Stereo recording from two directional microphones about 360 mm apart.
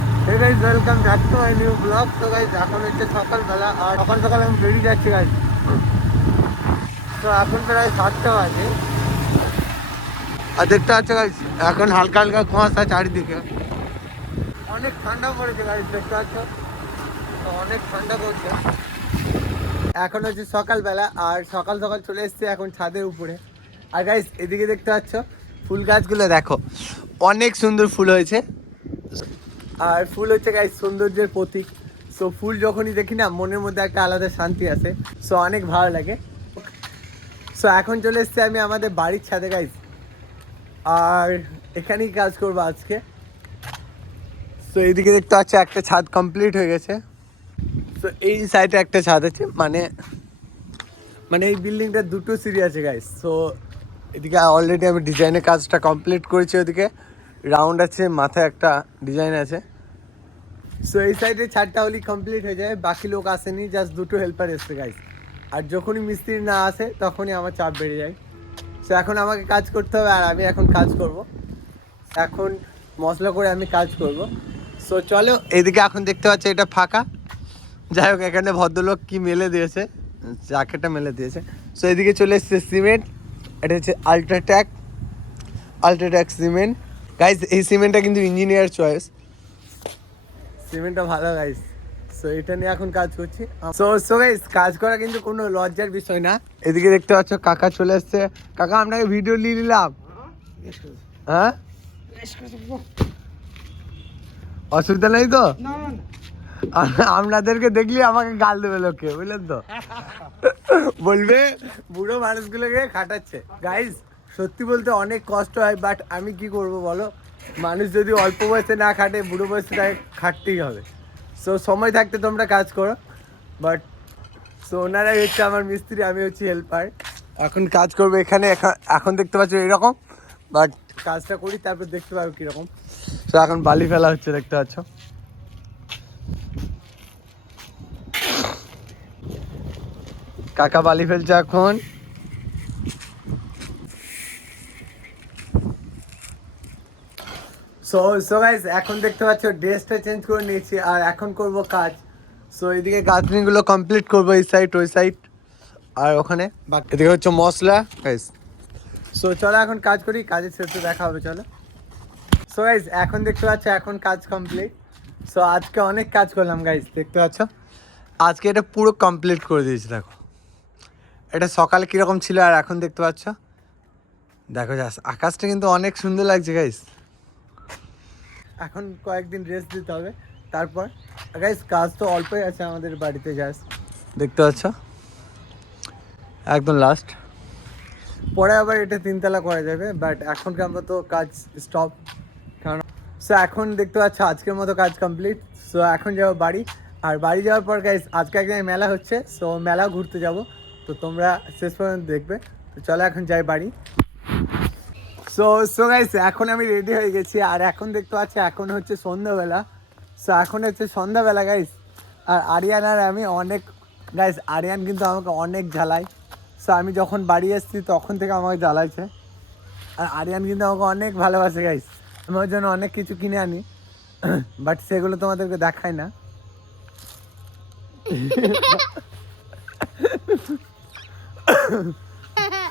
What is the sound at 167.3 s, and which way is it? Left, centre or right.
Speech, centre.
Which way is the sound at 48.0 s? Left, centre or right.
Centre.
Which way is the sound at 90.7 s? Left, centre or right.
Centre.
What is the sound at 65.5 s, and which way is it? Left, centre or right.
Speech, centre.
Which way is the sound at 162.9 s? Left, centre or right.
Centre.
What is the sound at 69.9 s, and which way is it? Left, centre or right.
Speech, centre.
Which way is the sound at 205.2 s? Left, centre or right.
Centre.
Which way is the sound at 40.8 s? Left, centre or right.
Centre.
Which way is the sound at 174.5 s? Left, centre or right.
Centre.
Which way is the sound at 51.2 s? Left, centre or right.
Right.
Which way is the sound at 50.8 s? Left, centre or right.
Centre.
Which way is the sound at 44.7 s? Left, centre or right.
Right.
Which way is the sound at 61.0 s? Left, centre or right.
Centre.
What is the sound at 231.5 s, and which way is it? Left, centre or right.
Cough, centre.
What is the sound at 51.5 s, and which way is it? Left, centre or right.
Speech, centre.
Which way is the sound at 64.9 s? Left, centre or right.
Right.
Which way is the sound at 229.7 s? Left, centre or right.
Centre.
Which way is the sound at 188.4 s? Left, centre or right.
Centre.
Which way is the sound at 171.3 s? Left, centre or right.
Centre.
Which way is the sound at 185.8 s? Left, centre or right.
Centre.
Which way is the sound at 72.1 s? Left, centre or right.
Centre.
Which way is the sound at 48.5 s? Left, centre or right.
Centre.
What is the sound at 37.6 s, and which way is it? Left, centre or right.
Speech, centre.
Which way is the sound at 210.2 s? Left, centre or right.
Centre.